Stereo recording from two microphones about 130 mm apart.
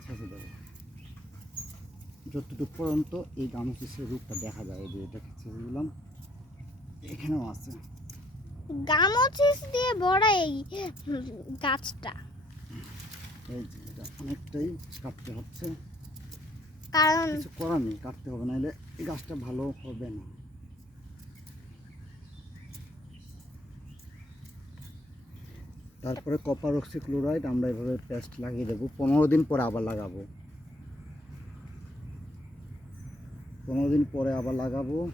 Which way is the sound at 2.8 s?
5° left (ahead or behind).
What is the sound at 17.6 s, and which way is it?
Speech, centre (ahead or behind).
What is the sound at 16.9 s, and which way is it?
A child's voice, 30° left (ahead or behind).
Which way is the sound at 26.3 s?
5° left (ahead or behind).